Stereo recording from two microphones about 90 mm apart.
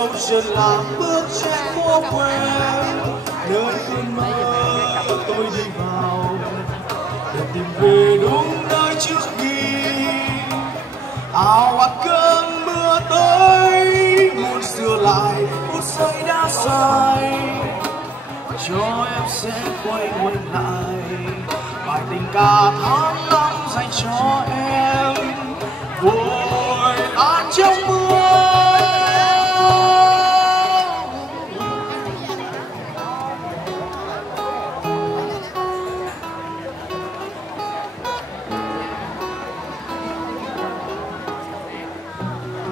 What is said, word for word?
Chuyện làm bước trên phố quen nơi cơn mơ tôi đi vào để tìm về đúng nơi trước khi ảo ạt cơn mưa tới, muốn sửa lại phút giây đã sai cho em sẽ quay quay lại bài tình ca tháng năm dành cho em vội tan trong mưa.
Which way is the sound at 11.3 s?
35° right (ahead or behind).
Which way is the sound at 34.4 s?
10° right (ahead or behind).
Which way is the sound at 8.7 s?
10° left (ahead or behind).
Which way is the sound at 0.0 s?
40° right (ahead or behind).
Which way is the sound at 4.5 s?
40° right (ahead or behind).